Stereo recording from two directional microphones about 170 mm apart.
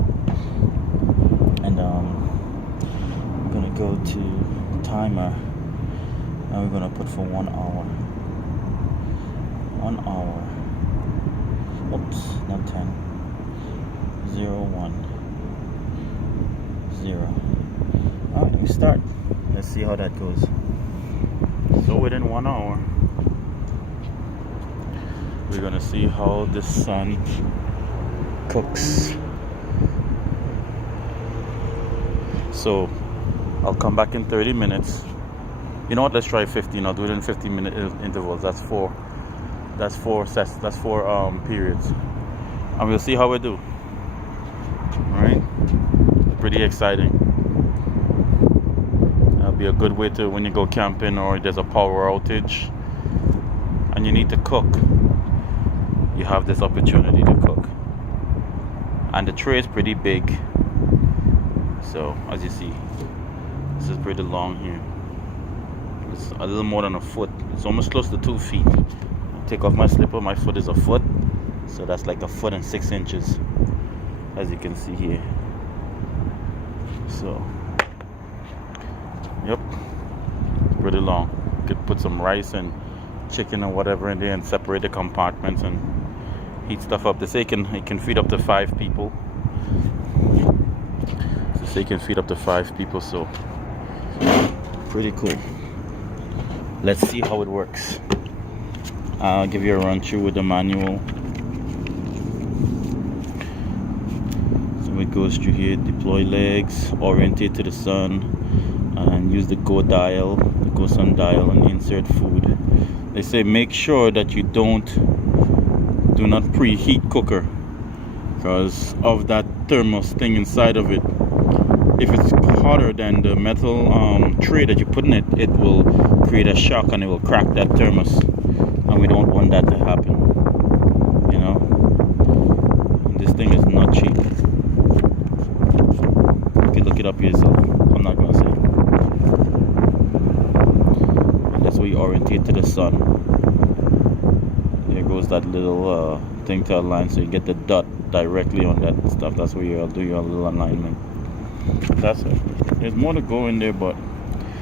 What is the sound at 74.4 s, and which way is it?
Speech, 15° right (ahead or behind).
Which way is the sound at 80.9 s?
15° right (ahead or behind).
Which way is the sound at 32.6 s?
15° right (ahead or behind).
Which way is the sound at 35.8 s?
15° right (ahead or behind).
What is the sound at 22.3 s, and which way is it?
Speech, 5° right (ahead or behind).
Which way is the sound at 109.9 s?
10° left (ahead or behind).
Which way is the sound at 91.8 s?
25° right (ahead or behind).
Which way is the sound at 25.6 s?
40° right (ahead or behind).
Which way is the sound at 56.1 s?
10° right (ahead or behind).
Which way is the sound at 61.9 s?
10° right (ahead or behind).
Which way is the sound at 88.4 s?
10° right (ahead or behind).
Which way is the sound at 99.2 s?
Centre (ahead or behind).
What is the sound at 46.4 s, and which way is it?
Speech, 15° right (ahead or behind).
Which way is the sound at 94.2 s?
45° left (ahead or behind).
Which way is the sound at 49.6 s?
20° right (ahead or behind).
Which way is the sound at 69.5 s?
15° right (ahead or behind).